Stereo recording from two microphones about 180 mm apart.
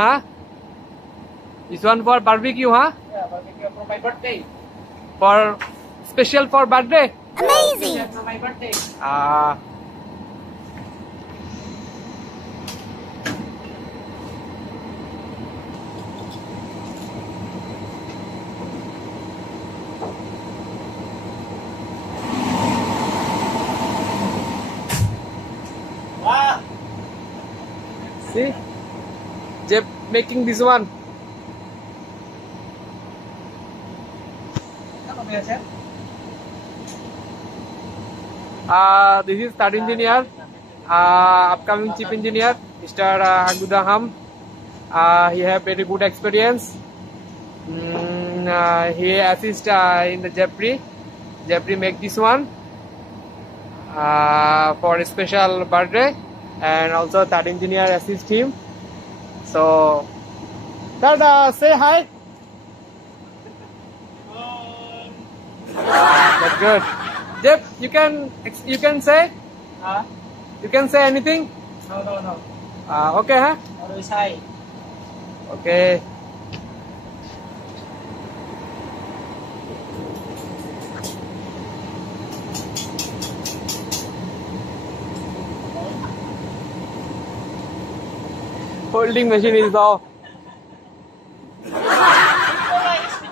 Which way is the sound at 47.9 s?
20° right (ahead or behind).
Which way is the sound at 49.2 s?
15° right (ahead or behind).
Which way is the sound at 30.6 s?
25° right (ahead or behind).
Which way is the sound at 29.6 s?
25° right (ahead or behind).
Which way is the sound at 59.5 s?
10° right (ahead or behind).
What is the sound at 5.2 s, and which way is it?
Speech, centre (ahead or behind).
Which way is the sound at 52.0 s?
5° left (ahead or behind).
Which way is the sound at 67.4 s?
15° right (ahead or behind).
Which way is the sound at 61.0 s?
25° right (ahead or behind).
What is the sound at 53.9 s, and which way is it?
Speech, centre (ahead or behind).